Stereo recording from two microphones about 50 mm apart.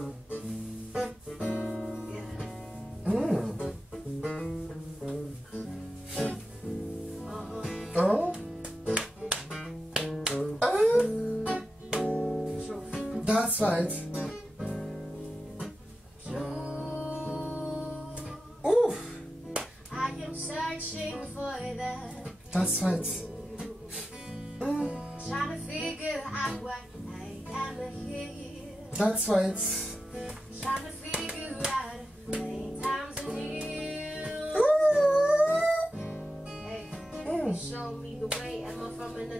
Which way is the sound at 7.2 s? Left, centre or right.
Centre.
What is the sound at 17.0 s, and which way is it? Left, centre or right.
Music, centre.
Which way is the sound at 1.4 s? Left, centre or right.
Right.